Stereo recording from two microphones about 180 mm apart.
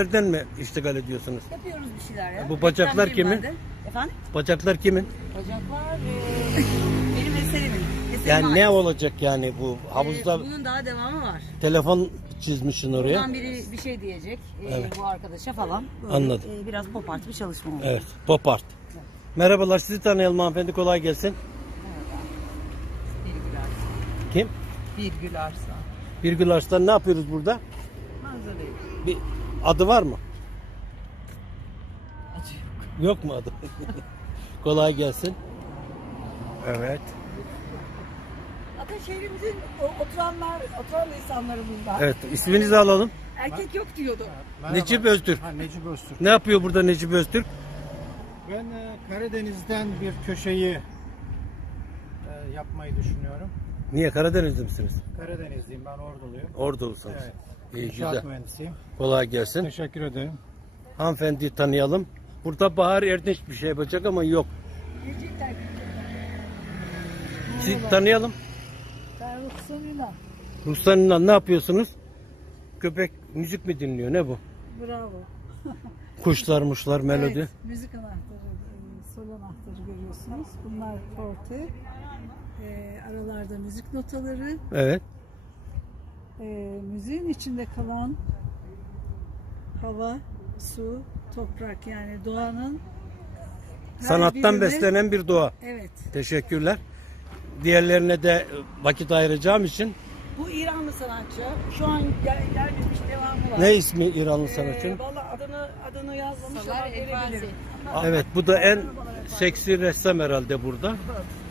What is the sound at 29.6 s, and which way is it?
Speech, 20° right (ahead or behind).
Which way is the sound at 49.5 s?
25° right (ahead or behind).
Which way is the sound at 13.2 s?
70° right (ahead or behind).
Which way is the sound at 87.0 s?
15° right (ahead or behind).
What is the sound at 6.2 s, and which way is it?
Music, 55° right (ahead or behind).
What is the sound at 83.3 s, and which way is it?
Speech, 70° right (ahead or behind).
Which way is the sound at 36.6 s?
10° right (ahead or behind).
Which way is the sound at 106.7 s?
50° right (ahead or behind).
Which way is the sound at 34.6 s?
25° right (ahead or behind).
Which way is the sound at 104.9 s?
45° right (ahead or behind).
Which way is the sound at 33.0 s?
35° right (ahead or behind).